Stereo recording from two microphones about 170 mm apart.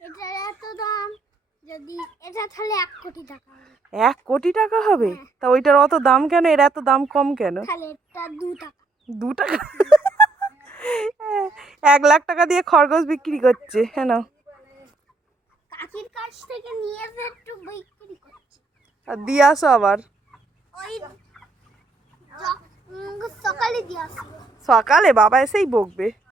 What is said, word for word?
এটার এত দাম, যদি এটা তাহলে এক কোটি টাকা হবে। এক কোটি টাকা হবে? তা ওইটার অত দাম কেন, এর এত দাম কম কেন? তাহলে এটা দু টাকা। দু টাকা? এক লাখ টাকা দিয়ে খরগোশ বিক্রি করছে। হ্যাঁ না, কাকির কাছ থেকে নিয়ে এসে একটু বিক্রি করছে আর দিয়ে আসো আবার। ওই সকালে দিয়ে আসো। সকালে বাবা এসেই বকবে।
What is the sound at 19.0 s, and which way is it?
Speech, 5° right (ahead or behind).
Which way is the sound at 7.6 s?
15° left (ahead or behind).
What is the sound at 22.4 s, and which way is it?
A child's voice, centre (ahead or behind).